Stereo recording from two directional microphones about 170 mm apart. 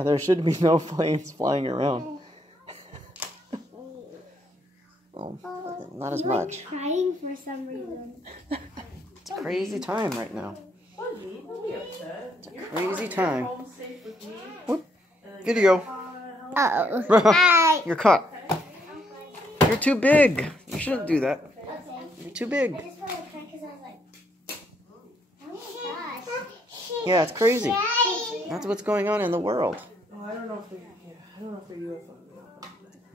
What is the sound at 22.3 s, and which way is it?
Speech, 5° right (ahead or behind).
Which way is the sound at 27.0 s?
25° right (ahead or behind).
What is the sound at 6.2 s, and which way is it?
A child's voice, 40° right (ahead or behind).